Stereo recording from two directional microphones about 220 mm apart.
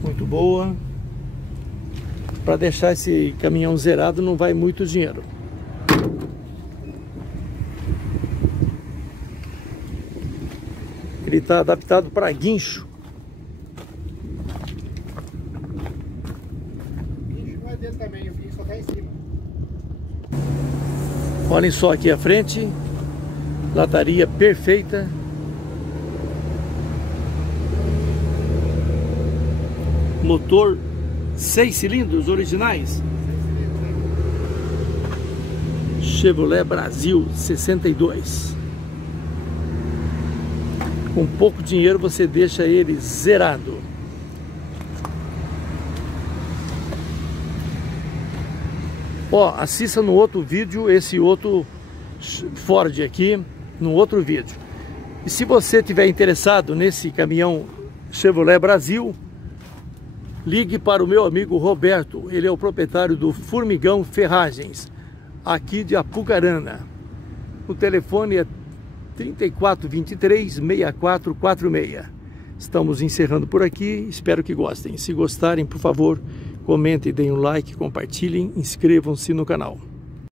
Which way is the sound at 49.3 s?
15° left (ahead or behind).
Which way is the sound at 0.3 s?
15° left (ahead or behind).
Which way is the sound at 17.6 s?
40° left (ahead or behind).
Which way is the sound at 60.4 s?
20° left (ahead or behind).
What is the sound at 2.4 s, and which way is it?
Speech, 10° left (ahead or behind).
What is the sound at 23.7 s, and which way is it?
Speech, 20° left (ahead or behind).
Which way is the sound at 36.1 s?
25° left (ahead or behind).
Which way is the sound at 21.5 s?
20° left (ahead or behind).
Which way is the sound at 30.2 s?
35° left (ahead or behind).